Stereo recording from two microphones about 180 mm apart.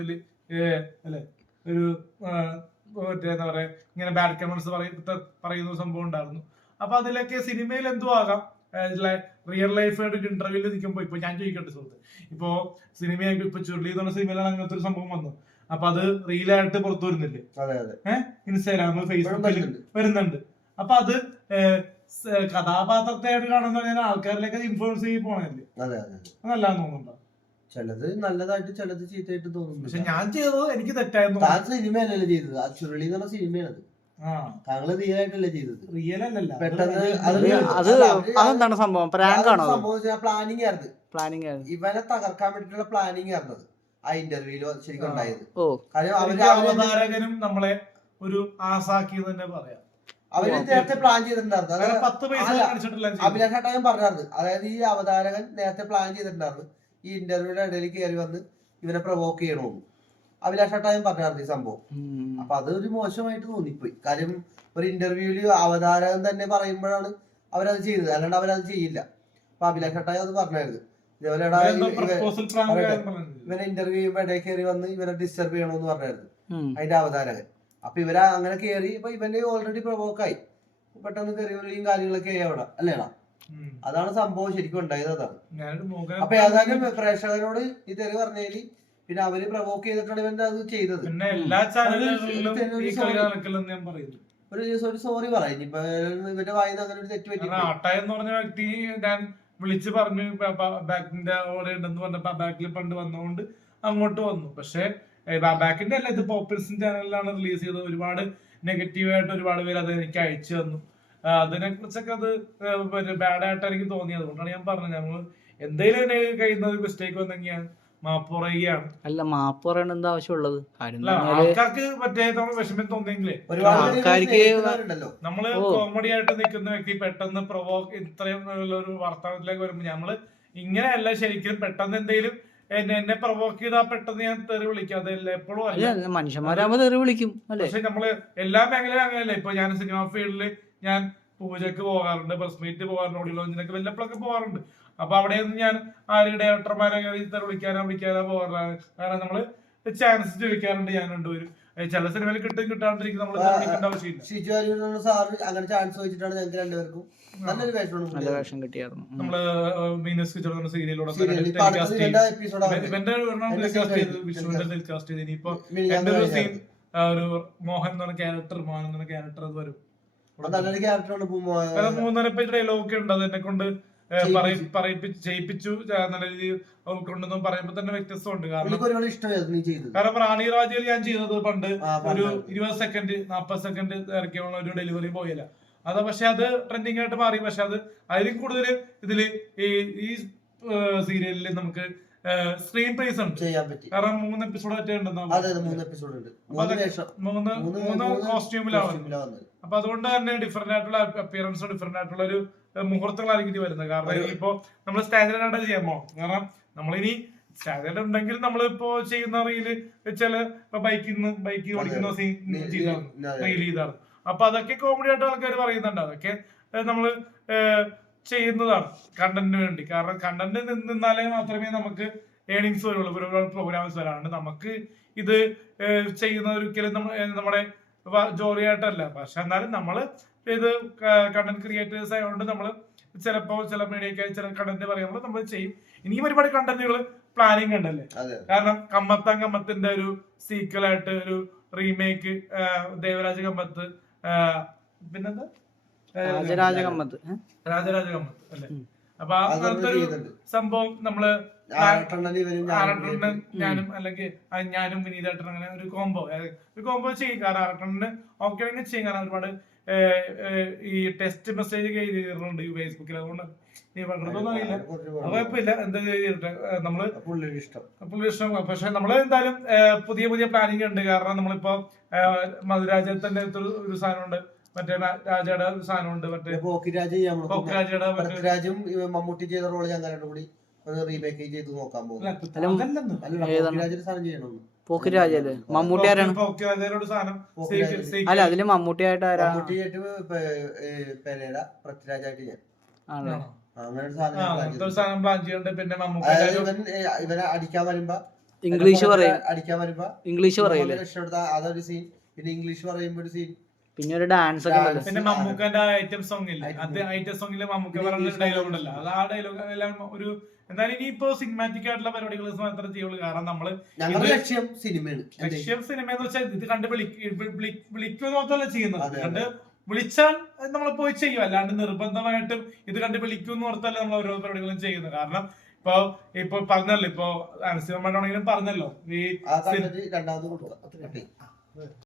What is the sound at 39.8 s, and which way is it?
A man's voice, 15° right (ahead or behind).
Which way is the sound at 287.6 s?
15° right (ahead or behind).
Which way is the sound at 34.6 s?
10° right (ahead or behind).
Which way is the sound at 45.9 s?
15° right (ahead or behind).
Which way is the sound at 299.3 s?
15° right (ahead or behind).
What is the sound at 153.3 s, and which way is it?
Speech, 15° right (ahead or behind).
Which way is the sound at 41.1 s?
5° left (ahead or behind).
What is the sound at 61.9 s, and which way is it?
A man's voice, 10° left (ahead or behind).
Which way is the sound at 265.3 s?
10° left (ahead or behind).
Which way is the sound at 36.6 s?
10° right (ahead or behind).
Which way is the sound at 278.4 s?
15° right (ahead or behind).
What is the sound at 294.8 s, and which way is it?
A man's voice, 5° left (ahead or behind).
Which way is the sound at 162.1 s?
15° right (ahead or behind).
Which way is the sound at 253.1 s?
Centre (ahead or behind).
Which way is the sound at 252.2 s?
15° right (ahead or behind).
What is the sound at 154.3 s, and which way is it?
Speech, 10° right (ahead or behind).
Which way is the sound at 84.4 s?
15° right (ahead or behind).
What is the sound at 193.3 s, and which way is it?
A man's voice, 15° right (ahead or behind).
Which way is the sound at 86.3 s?
15° right (ahead or behind).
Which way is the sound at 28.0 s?
10° right (ahead or behind).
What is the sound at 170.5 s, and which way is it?
A man's voice, 15° right (ahead or behind).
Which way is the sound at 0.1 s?
5° left (ahead or behind).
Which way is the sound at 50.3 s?
15° right (ahead or behind).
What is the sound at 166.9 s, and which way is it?
A man's voice, 5° left (ahead or behind).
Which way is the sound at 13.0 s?
5° left (ahead or behind).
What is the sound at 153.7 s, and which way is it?
A man's voice, 5° left (ahead or behind).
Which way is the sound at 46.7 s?
10° left (ahead or behind).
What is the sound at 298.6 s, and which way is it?
A man's voice, 5° left (ahead or behind).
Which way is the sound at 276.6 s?
15° right (ahead or behind).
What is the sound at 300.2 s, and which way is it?
Speech, 5° left (ahead or behind).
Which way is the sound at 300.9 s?
15° right (ahead or behind).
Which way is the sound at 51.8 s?
10° left (ahead or behind).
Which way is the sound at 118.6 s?
10° left (ahead or behind).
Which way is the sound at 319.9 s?
5° left (ahead or behind).